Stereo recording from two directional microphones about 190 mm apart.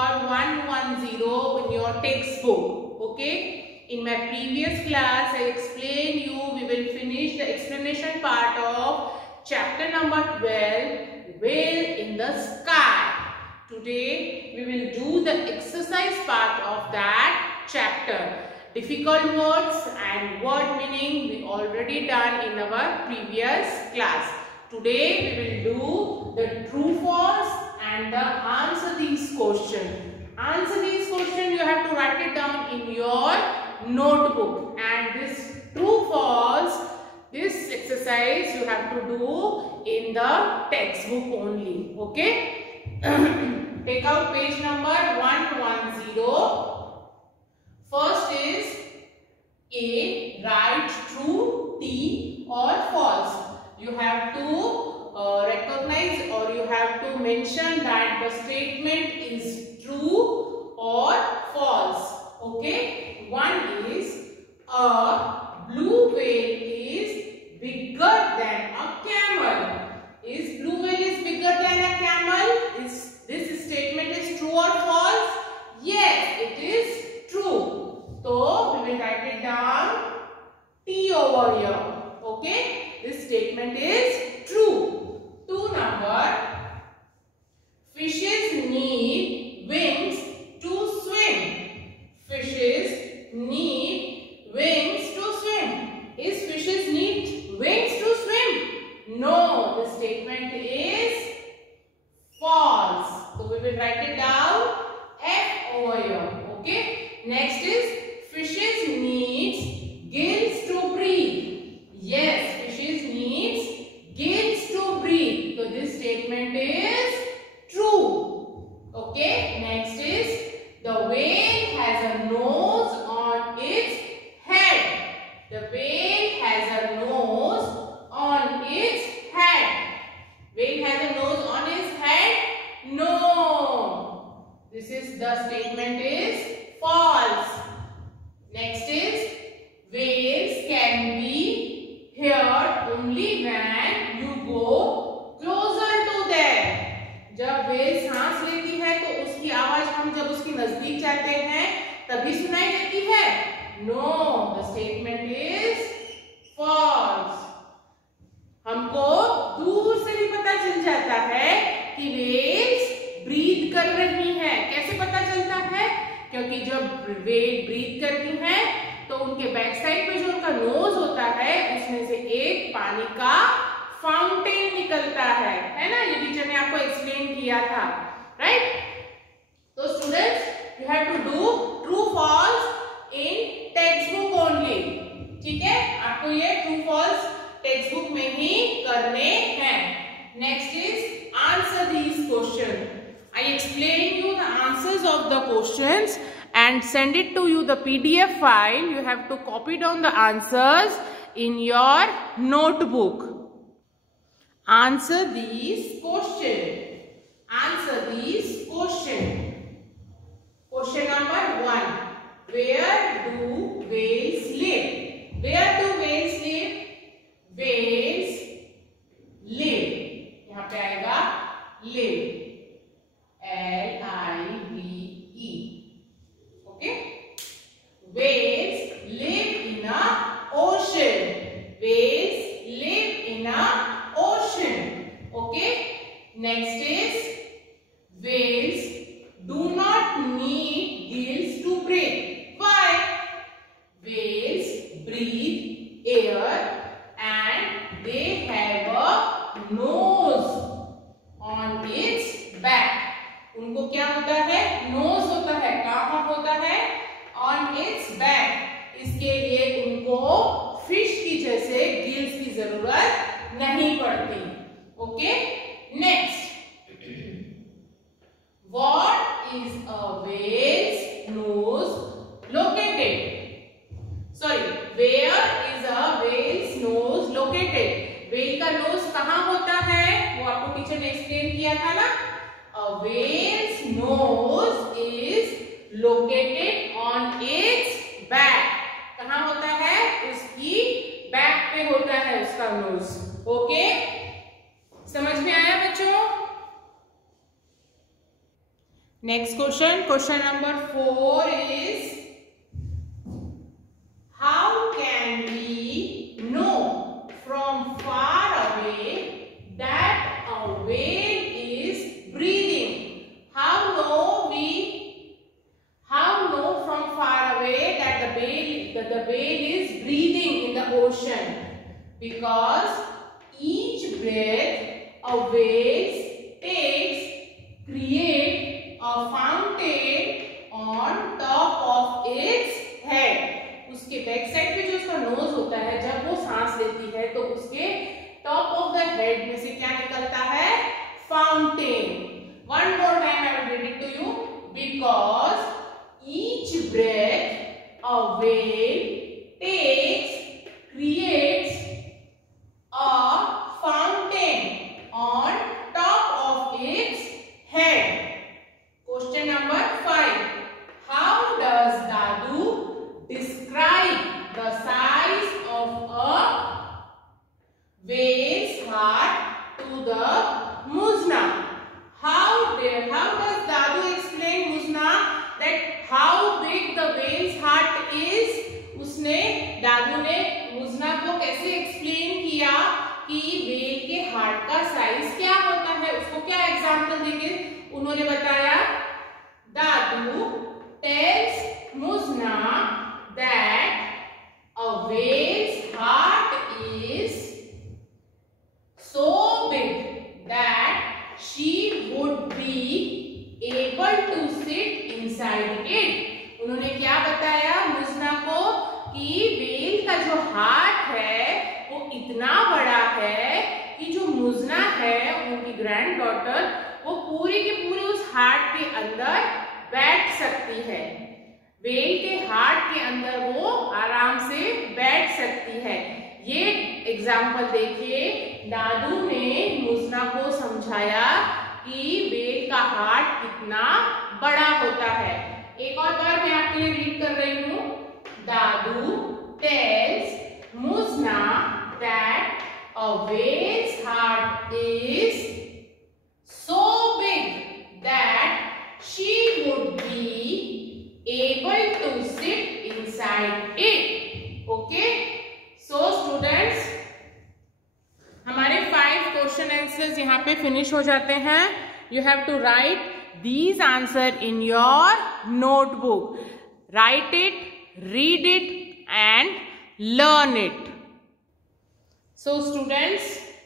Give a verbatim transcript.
one one zero in your textbook. Okay. In my previous class, I explained you we will finish the explanation part of chapter number twelve, Whale in the Sky. Today we will do the exercise part of that chapter. Difficult words and word meaning we already done in our previous class. Today we will do the true false and the answer these questions. Answer these questions, you have to write it down in your notebook, and this true false, this exercise you have to do in the textbook only. Okay. Take out page number one one zero. First is A, write true, T or false. You have to uh, recognize or you have to mention that the statement is true or false. Okay. One is a blue whale is bigger than a camel. Is blue whale is bigger than a camel? Is this statement is true or false? Yes, it is true. So we will write it down T over here. Okay, this statement is true. Two number, fishes need wings to swim. Fishes need wings to swim. Is fishes need wings to swim? No, the statement is false. So we will write it down F over here. Okay. Next is fishes needs gills to breathe. Yes, fishes needs gills to breathe. So this statement is true. Okay. Next is the whale has a nose on its head. The whale has a nose on its head. Whale has a nose on its head? No. This is the statement is false. Next is whales can be heard only when you go closer to them. जब whale सांस लेती है तो उसकी आवाज हम जब उसके नजदीक जाते हैं तभी सुनाई देती है? No, the statement is false. हमको दूर से भी पता चल जाता है कि whales ब्रीथ कर रही हैं. कैसे पता चलता है? क्योंकि जब whale ब्रीथ करती हैं तो उनके बैक साइड पे जो उनका नोज होता है उसमें से एक पानी का फाउंटेन निकलता है, है ना? ये टीचर ने आपको एक्सप्लेन किया था, राइट? तो students you have to do true falls in text book only. ठीक है, आपको ये ट्रू फॉल्स टेक्स्ट बुक में ही करने हैं. Next is answer these question. I explain you the answers of the questions and send it to you the P D F file. You have to copy down the answers in your notebook. Answer these questions. Answer these questions. Question number one. Where do whales live? Where do whales live? Whales live. यहाँ पे आएगा live. L I V E. Okay. Whales live in a ocean. Whales live in a ocean. Okay. Next is whales do not need gills to breathe. Why? Whales breathe air and they have a nose. on its back. उनको क्या होता है? nose होता है. कहाँ होता है? on its back. इसके लिए उनको फिश की जैसे गिल्स की जरूरत नहीं पड़ती. Okay, next, what is a whale's nose located? Sorry, where is a whale's nose located? whale का nose कहाँ होता है? वो आपको टीचर ने एक्सप्लेन किया था ना. A whale's nose is located on its back. कहाँ होता है? उसकी बैक पे होता है उसका नोज. ओके, समझ में आया बच्चों? Next question, question number four is how can we know from far away that a whale is breathing? How no we how know from far away that the whale that the whale is breathing in the ocean? Because each breath a whale takes create a fountain on top of its head. उसके back side पे जो उसका knows होता है, जब वो सांस लेती है तो उसके टॉप ऑफ द हेड में से क्या निकलता है? Fountain. One more time I will read it to you. Because each breath a whale takes creates a fountain on top of its head. Question number five. How does Dadu describe the size of a whale's heart to the Muzna? How did, how does Dadu explain Muzna that how big the whale's heart is? उसने दादू ने मुजना को कैसे explain किया कि whale के heart का size क्या होता है? उसको क्या एग्जांपल देके उन्होंने बताया? दादू tales मुजना that a whale's heart is so big that she would be able to sit inside it. उन्होंने क्या बताया मुजना को कि व्हेल का जो हार्ट है वो इतना बड़ा है कि जो मुजना है उनकी ग्रैंड डॉटर वो पूरी की पूरी उस हार्ट के अंदर बैठ सकती है. व्हेल के हार्ट के अंदर वो आराम से बैठ सकती है. ये एग्जाम्पल देखिए, दादू ने मुजना को समझाया कि व्हेल का हार्ट कितना बड़ा होता है. एक और बार मैं आपके लिए रीड कर रही हूँ. दादू tales मुजना that a whale's heart is so big that she would be able to sit inside it. Okay, so students, हमारे फाइव क्वेश्चन आंसर्स यहाँ पे फिनिश हो जाते हैं. You have to write these answers in your notebook. Write it, read it and learn it. So students,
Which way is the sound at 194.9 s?
35° left (ahead or behind).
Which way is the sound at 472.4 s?
20° right (ahead or behind).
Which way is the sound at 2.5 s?
5° left (ahead or behind).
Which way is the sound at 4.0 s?
Centre (ahead or behind).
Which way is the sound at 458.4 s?
65° left (ahead or behind).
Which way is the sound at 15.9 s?
Centre (ahead or behind).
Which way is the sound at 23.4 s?
Centre (ahead or behind).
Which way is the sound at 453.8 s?
5° left (ahead or behind).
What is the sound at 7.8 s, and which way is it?
A woman's voice, centre (ahead or behind).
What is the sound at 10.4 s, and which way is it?
A woman's voice, 10° left (ahead or behind).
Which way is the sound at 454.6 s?
15° left (ahead or behind).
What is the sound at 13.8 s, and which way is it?
A woman's voice, centre (ahead or behind).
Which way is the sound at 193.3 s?
60° left (ahead or behind).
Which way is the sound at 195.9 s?
10° left (ahead or behind).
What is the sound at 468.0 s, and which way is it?
A woman's voice, 10° left (ahead or behind).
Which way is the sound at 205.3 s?
45° left (ahead or behind).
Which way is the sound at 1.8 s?
5° left (ahead or behind).